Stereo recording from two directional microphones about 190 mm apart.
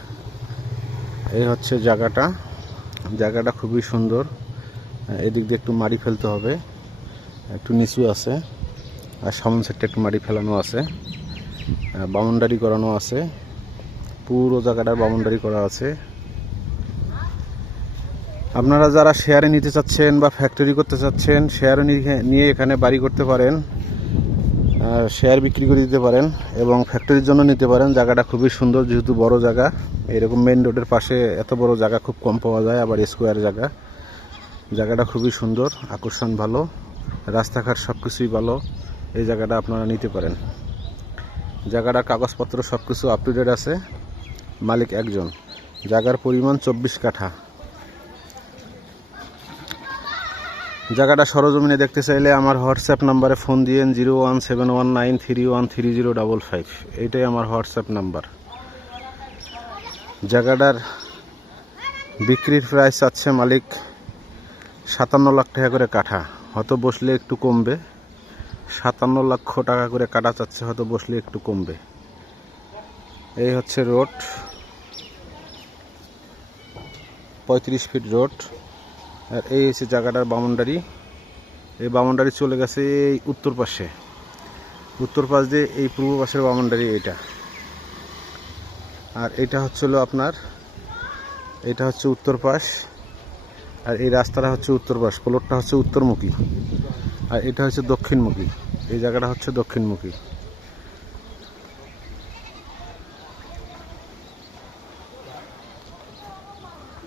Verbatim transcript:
এই হচ্ছে জায়গাটা, জায়গাটা খুবই সুন্দর। এদিক দিয়ে একটু মাটি ফেলতে হবে, একটু নিচু আছে, আর সামন সাইডটা একটু মাটি ফেলানো আছে, বাউন্ডারি করানো আছে, পুরো জায়গাটা বাউন্ডারি করা আছে। আপনারা যারা শেয়ারে নিতে চাচ্ছেন বা ফ্যাক্টরি করতে চাচ্ছেন, শেয়ারে নিয়ে এখানে বাড়ি করতে পারেন, শেয়ার বিক্রি করে দিতে পারেন এবং ফ্যাক্টরির জন্য নিতে পারেন। জায়গাটা খুবই সুন্দর, যেহেতু বড় জায়গা, এরকম মেইন রোডের পাশে এত বড় জায়গা খুব কম পাওয়া যায়, আবার স্কোয়ার জায়গা। জায়গাটা খুবই সুন্দর, আকর্ষণ ভালো, রাস্তাঘাট সব কিছুই ভালো। এই জায়গাটা আপনারা নিতে পারেন। জায়গাটার কাগজপত্র সব কিছু আপ টু ডেট আছে, মালিক একজন। জায়গার পরিমাণ চব্বিশ কাঠা। জায়গাটা সরজমিনে দেখতে চাইলে আমার হোয়াটসঅ্যাপ নাম্বারে ফোন দিয়েন, zero one seven one nine three one three zero double five. এইটাই আমার হোয়াটসঅ্যাপ নাম্বার। জায়গাটার বিক্রির প্রাইস আছে মালিক সাতান্ন লাখ টাকা করে কাঠা, হয়তো বসলে একটু কমবে। সাতান্ন লক্ষ টাকা করে কাটা চাচ্ছে, হয়তো বসলে একটু কমবে। এই হচ্ছে রোড, পঁয়ত্রিশ ফিট রোড। আর এই হচ্ছে জায়গাটার বাউন্ডারি। এই বাউন্ডারি চলে গেছে এই উত্তর পাশে, উত্তর পাশ দিয়ে এই পূর্ব পাশের বাউন্ডারি এইটা। আর এটা হচ্ছিল আপনার, এটা হচ্ছে উত্তর পাশ, আর এই রাস্তাটা হচ্ছে উত্তর পাশ, প্লটটা হচ্ছে উত্তরমুখী, আর এটা হচ্ছে দক্ষিণমুখী। এই জায়গাটা হচ্ছে দক্ষিণমুখী।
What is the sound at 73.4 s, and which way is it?
Speech, 10° right (ahead or behind).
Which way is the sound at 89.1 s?
20° right (ahead or behind).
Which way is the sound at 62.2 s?
20° right (ahead or behind).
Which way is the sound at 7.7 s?
30° right (ahead or behind).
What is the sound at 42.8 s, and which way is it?
Speech, 20° right (ahead or behind).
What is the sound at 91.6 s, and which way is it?
Speech, 20° right (ahead or behind).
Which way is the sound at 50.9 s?
20° right (ahead or behind).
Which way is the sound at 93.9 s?
15° right (ahead or behind).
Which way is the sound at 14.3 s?
20° right (ahead or behind).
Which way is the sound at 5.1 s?
25° right (ahead or behind).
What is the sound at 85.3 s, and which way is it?
Speech, 15° right (ahead or behind).